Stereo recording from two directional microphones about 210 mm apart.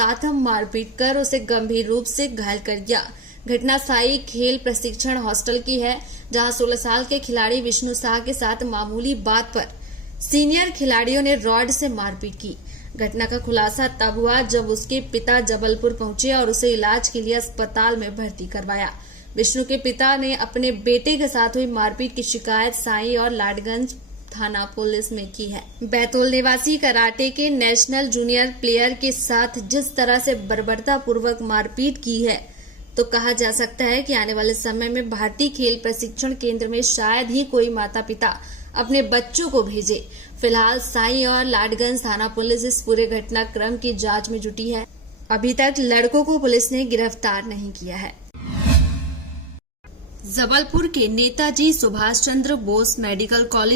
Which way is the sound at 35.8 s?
35° right (ahead or behind).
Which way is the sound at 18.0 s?
40° right (ahead or behind).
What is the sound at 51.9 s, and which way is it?
A woman's voice, 50° right (ahead or behind).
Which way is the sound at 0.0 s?
35° right (ahead or behind).